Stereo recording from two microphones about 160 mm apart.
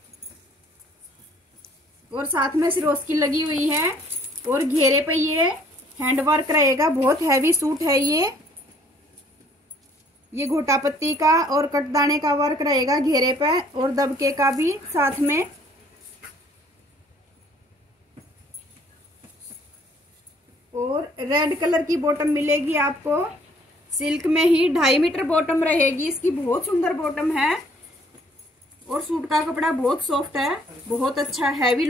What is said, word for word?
और साथ में सिरोस्की लगी हुई है और घेरे पे ये हैंड वर्क रहेगा। बहुत हैवी सूट है ये ये घोटा पत्ती का और कटदाने का वर्क रहेगा घेरे पे और दबके का भी साथ में। और रेड कलर की बॉटम मिलेगी आपको सिल्क में ही, ढाई मीटर बॉटम रहेगी इसकी। बहुत सुंदर बॉटम है और सूट का कपड़ा बहुत सॉफ्ट है, बहुत अच्छा हैवी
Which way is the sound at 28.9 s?
Centre (ahead or behind).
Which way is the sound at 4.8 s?
15° right (ahead or behind).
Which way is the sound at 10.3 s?
20° right (ahead or behind).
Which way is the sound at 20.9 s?
25° right (ahead or behind).